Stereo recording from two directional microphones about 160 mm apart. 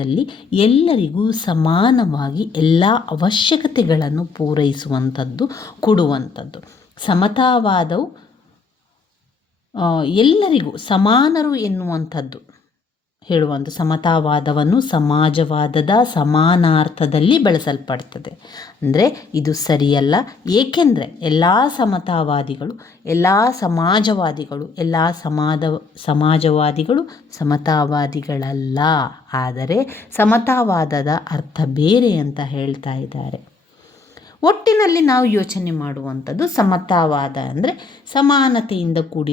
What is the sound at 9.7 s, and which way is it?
Speech, 30° left (ahead or behind).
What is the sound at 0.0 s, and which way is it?
Speech, 30° left (ahead or behind).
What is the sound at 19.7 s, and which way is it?
Speech, 25° left (ahead or behind).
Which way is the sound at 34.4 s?
20° left (ahead or behind).